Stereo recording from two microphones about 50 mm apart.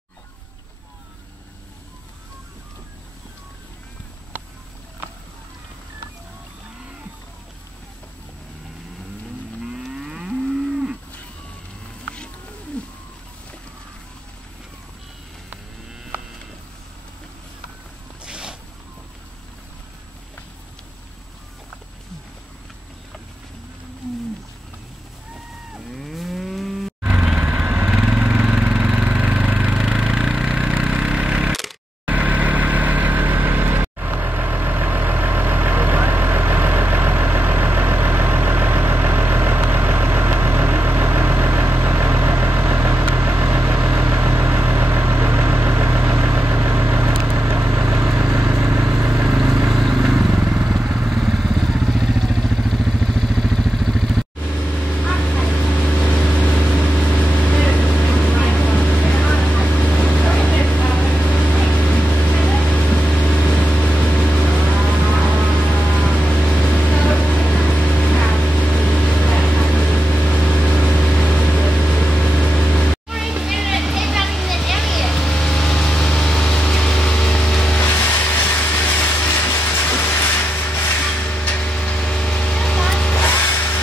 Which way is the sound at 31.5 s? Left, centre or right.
Centre.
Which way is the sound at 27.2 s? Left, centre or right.
Centre.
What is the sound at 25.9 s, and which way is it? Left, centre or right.
Moo, centre.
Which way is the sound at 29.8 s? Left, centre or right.
Centre.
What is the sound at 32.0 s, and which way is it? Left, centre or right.
Vehicle, right.